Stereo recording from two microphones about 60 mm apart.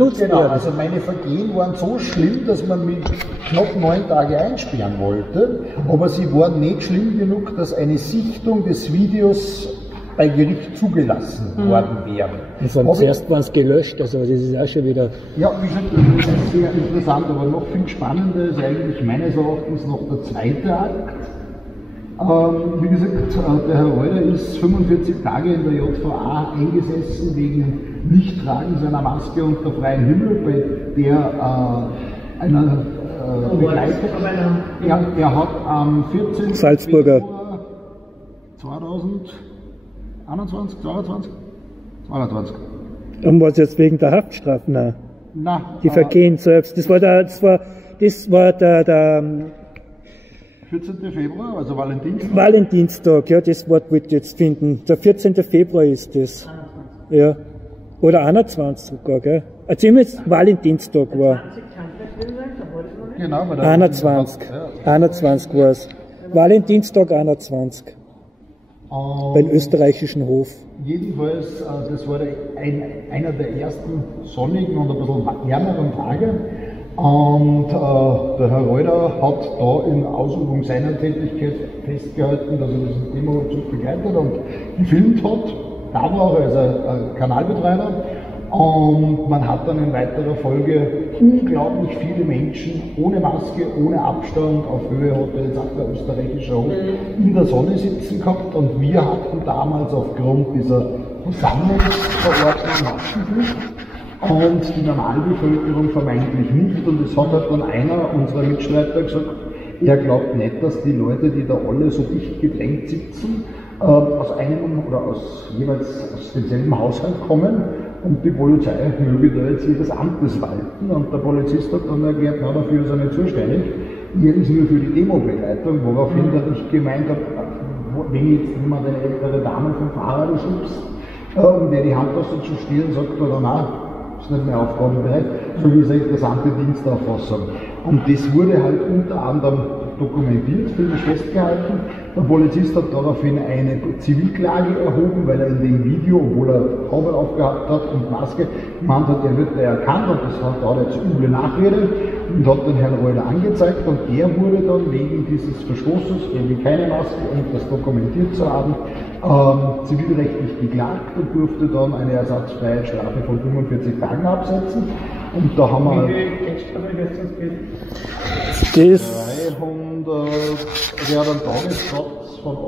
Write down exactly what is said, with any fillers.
Genau, also meine Vergehen waren so schlimm, dass man mich knapp neun Tage einsperren wollte, aber sie waren nicht schlimm genug, dass eine Sichtung des Videos bei Gericht zugelassen mhm. worden wäre. Und von zuerst war es gelöscht, also das ist auch schon wieder... Ja, wie gesagt, das ist sehr interessant, aber noch viel spannender ist eigentlich meines Erachtens noch der zweite Akt. Ähm, wie gesagt, der Herr Reuter ist fünfundvierzig Tage in der J V A eingesessen wegen Nichttragen seiner Maske unter freiem Himmel, bei der äh, einer äh, Begleiter... Ja, er hat am vierzehnten Salzburger zweitausendeinundzwanzig, zweiundzwanzig? zweiundzwanzig. Und was jetzt wegen der Haftstrafen? Nein. Nein. Die äh, Vergehen selbst. Das war der, das war, das war der, der vierzehnten Februar, also Valentinstag? Valentinstag, ja, das Wort wollte ich jetzt finden. Der vierzehnten Februar ist das. einundzwanzig. Ja. Oder einundzwanzig sogar, gell? Erzähl mir jetzt, Valentinstag war. Genau, war der einundzwanzig. Ja. einundzwanzig war es. Valentinstag einundzwanzig. Um, beim österreichischen Hof. Jedenfalls, das war ein, einer der ersten sonnigen und ein bisschen wärmeren Tage. Und äh, der Herr Reuter hat da in Ausübung seiner Tätigkeit festgehalten, dass er diesen Demo-Zug begleitet und gefilmt hat. Da war er, also ein Kanalbetreiber. Und man hat dann in weiterer Folge unglaublich viele Menschen ohne Maske, ohne Abstand, auf Höhe hat jetzt auch der österreichische Hof, in der Sonne sitzen gehabt. Und wir hatten damals aufgrund dieser Versammlungsverordnung Maskenpflicht und die Normalbevölkerung vermeintlich nicht. Und es hat halt dann einer unserer Mitstreiter gesagt, er glaubt nicht, dass die Leute, die da alle so dicht gedrängt sitzen, äh, aus einem oder aus jeweils aus demselben Haushalt kommen. Und die Polizei möge da jetzt ihres Amtes walten. Und der Polizist hat dann erklärt, na, dafür ist er nicht zuständig. Er ist nur für die Demobegleitung, woraufhin mhm. ich gemeint habe, wenn jetzt jemand eine ältere Dame vom Fahrrad schubst, äh, und wer die Handtasche zu stehlen, sagt er dann auch, ist nicht mehr aufgabenbereit, so wie eine interessante Dienstauffassung. Und das wurde halt unter anderem dokumentiert, filmisch festgehalten. Der Polizist hat daraufhin eine Zivilklage erhoben, weil er in dem Video, obwohl er Haube aufgehabt hat und Maske, gemeint hat, er wird da erkannt und das hat da jetzt üble Nachrede und hat den Herrn Reuter angezeigt und der wurde dann wegen dieses Verstoßes, gegen keine Maske und das dokumentiert zu haben, ähm, zivilrechtlich geklagt und durfte dann eine ersatzfreie Strafe von fünfundvierzig Tagen absetzen. Und da haben wir... Wie viel Extra wird das geben? dreihundert, also er hat einen Tagessatz von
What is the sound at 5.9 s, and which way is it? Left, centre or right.
A man's voice, right.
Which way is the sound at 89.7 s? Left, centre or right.
Centre.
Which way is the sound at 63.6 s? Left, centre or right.
Right.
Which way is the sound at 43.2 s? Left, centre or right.
Right.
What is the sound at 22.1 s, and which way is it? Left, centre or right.
A man's voice, centre.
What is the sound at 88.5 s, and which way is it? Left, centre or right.
Mantra, right.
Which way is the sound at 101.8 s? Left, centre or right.
Left.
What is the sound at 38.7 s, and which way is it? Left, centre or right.
A man's voice, centre.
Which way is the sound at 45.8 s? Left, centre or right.
Right.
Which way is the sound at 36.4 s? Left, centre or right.
Right.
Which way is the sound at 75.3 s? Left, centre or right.
Centre.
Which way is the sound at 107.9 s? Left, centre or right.
Centre.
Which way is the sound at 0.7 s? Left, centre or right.
Centre.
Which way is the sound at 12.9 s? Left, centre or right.
Right.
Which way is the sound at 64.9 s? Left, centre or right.
Right.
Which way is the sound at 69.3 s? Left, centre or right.
Right.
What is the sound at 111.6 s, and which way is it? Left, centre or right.
A man's voice, centre.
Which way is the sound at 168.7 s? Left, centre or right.
Centre.